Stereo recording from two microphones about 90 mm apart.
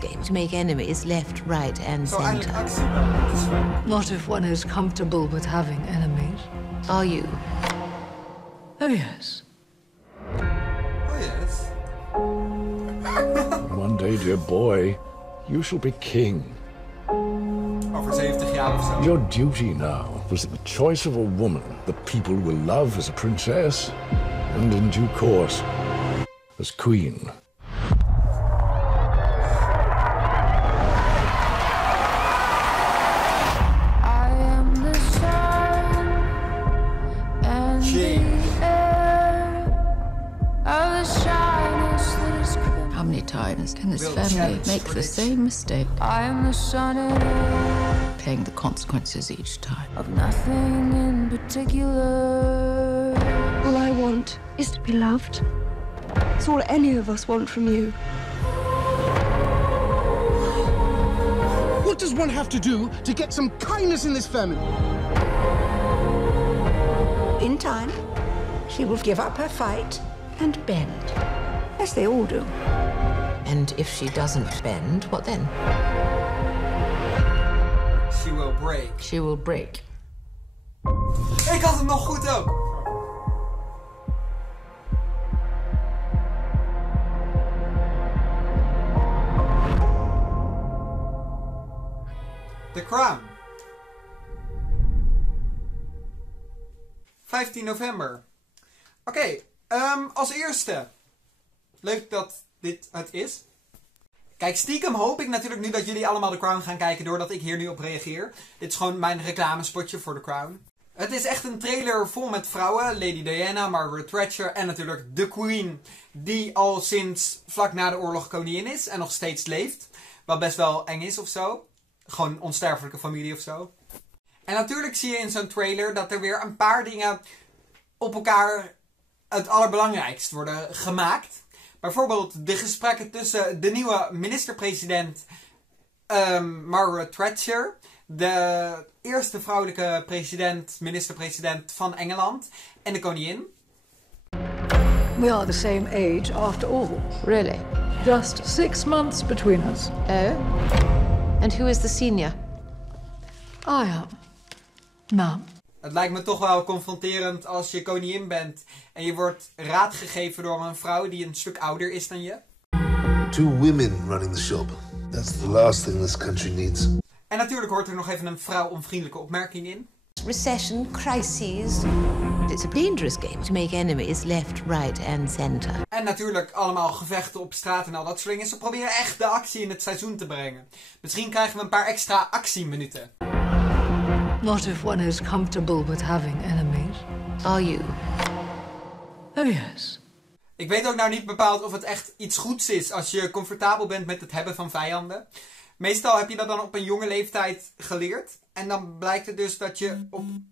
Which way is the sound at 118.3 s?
15° right (ahead or behind).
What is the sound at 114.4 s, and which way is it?
Speech, 20° right (ahead or behind).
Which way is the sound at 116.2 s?
20° right (ahead or behind).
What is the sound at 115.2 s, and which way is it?
Speech, 5° right (ahead or behind).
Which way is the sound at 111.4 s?
10° right (ahead or behind).